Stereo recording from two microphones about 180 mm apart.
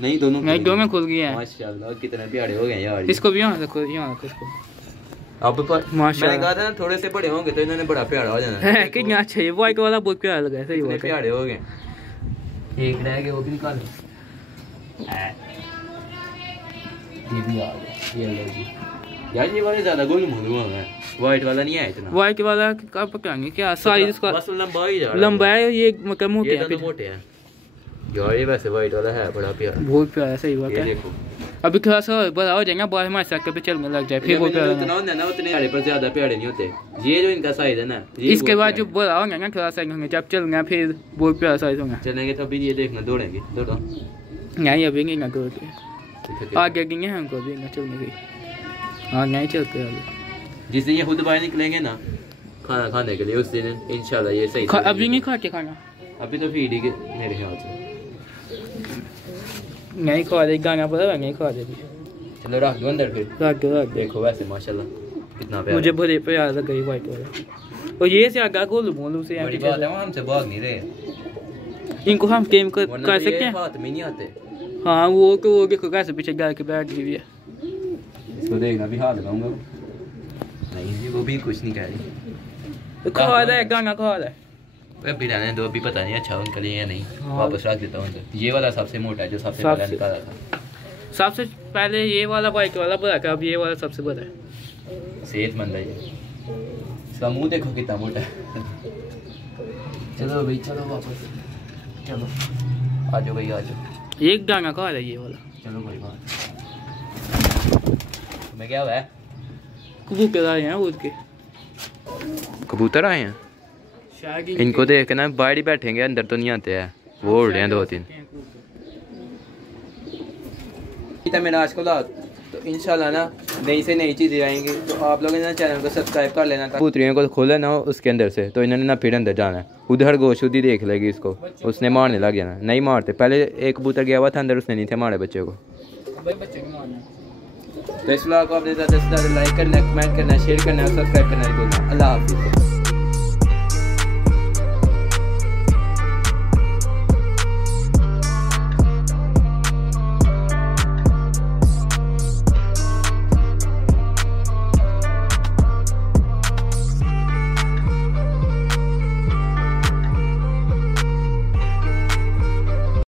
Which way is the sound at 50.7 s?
35° right (ahead or behind).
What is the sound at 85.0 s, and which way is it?
A man's voice, 25° right (ahead or behind).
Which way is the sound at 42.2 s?
50° right (ahead or behind).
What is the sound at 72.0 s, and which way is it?
Speech, 10° right (ahead or behind).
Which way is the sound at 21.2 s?
60° right (ahead or behind).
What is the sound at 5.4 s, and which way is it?
Speech, 15° right (ahead or behind).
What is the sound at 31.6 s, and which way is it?
Speech, 20° right (ahead or behind).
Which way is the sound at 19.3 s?
35° right (ahead or behind).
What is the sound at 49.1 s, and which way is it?
Speech, 15° right (ahead or behind).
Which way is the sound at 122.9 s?
15° right (ahead or behind).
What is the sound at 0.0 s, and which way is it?
A man's voice, 25° right (ahead or behind).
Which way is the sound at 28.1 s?
30° right (ahead or behind).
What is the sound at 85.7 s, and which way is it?
A man's voice, 35° right (ahead or behind).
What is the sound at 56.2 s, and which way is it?
Speech, 40° right (ahead or behind).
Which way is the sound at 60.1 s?
10° right (ahead or behind).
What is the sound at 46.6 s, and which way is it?
Speech, 15° right (ahead or behind).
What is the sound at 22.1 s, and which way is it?
Speech, 15° right (ahead or behind).